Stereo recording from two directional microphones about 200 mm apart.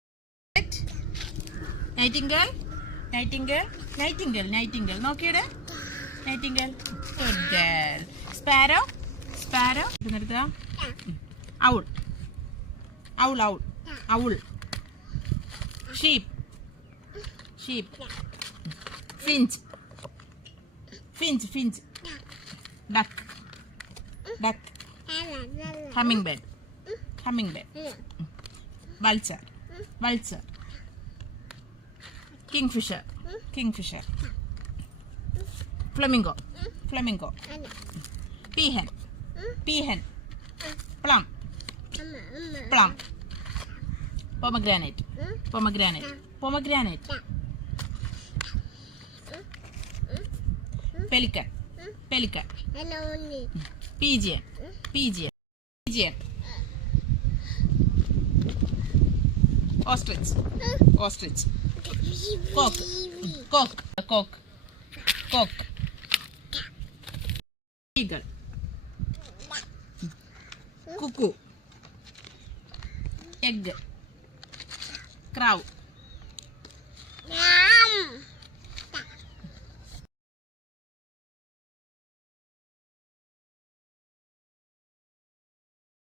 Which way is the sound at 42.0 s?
Centre (ahead or behind).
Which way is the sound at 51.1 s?
25° left (ahead or behind).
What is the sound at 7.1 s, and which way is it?
Music, 15° left (ahead or behind).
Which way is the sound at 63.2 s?
25° left (ahead or behind).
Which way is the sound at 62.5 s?
30° left (ahead or behind).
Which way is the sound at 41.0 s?
30° left (ahead or behind).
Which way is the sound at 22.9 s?
20° left (ahead or behind).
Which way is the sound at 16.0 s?
25° left (ahead or behind).